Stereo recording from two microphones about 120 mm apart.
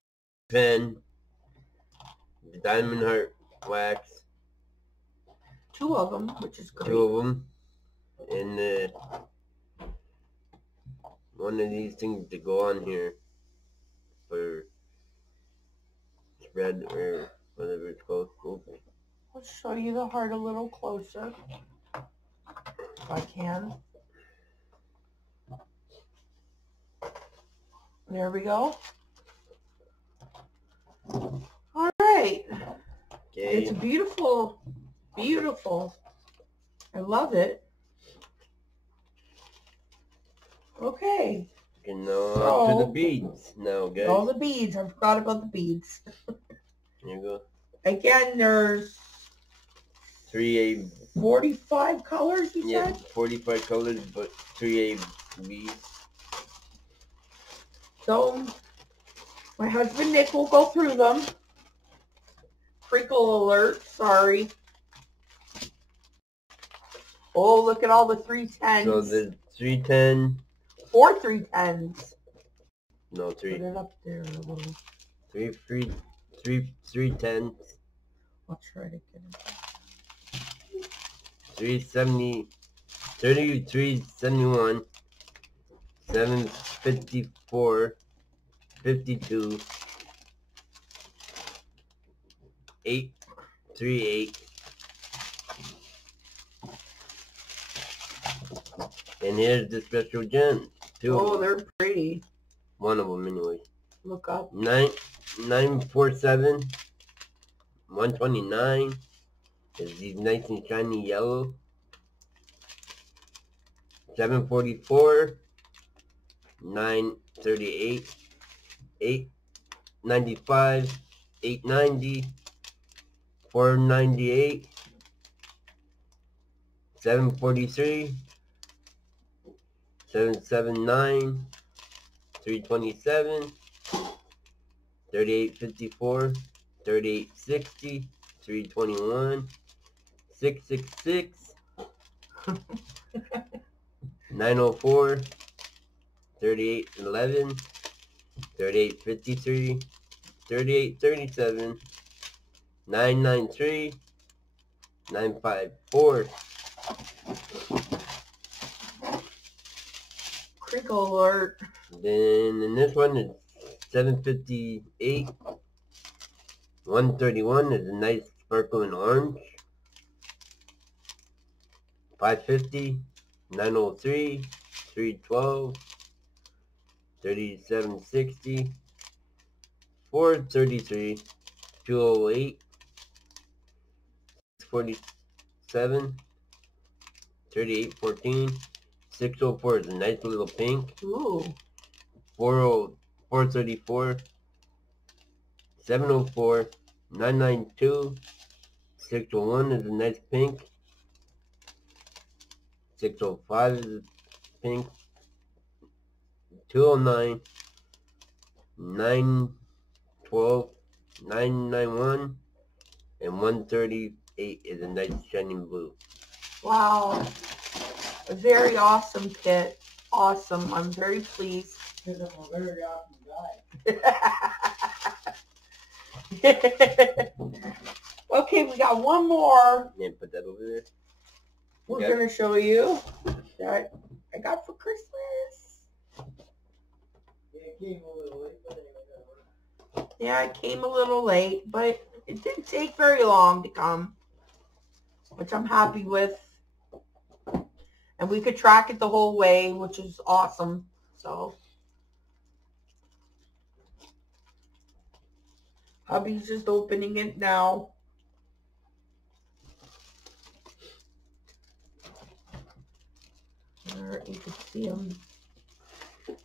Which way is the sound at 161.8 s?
Centre (ahead or behind).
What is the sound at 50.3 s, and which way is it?
Speech, 5° left (ahead or behind).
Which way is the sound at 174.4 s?
10° right (ahead or behind).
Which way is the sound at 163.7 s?
Centre (ahead or behind).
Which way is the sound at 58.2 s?
5° left (ahead or behind).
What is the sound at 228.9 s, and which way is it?
Speech, centre (ahead or behind).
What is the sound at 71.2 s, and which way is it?
Speech, 20° right (ahead or behind).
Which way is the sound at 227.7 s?
5° left (ahead or behind).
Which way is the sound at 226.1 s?
5° left (ahead or behind).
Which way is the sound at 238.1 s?
Centre (ahead or behind).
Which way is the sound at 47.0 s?
5° left (ahead or behind).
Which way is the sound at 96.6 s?
15° right (ahead or behind).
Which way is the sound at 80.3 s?
5° right (ahead or behind).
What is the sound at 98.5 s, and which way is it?
Dog, centre (ahead or behind).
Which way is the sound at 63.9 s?
25° right (ahead or behind).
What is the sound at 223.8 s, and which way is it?
Laughter, 20° right (ahead or behind).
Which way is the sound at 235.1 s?
30° right (ahead or behind).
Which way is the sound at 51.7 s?
30° right (ahead or behind).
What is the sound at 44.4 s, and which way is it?
Speech, 25° right (ahead or behind).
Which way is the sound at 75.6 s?
5° left (ahead or behind).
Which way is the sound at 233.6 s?
40° right (ahead or behind).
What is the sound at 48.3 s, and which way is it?
A woman's voice, 40° right (ahead or behind).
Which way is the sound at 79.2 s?
10° right (ahead or behind).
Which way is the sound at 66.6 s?
Centre (ahead or behind).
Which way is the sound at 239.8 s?
10° right (ahead or behind).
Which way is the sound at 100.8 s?
5° right (ahead or behind).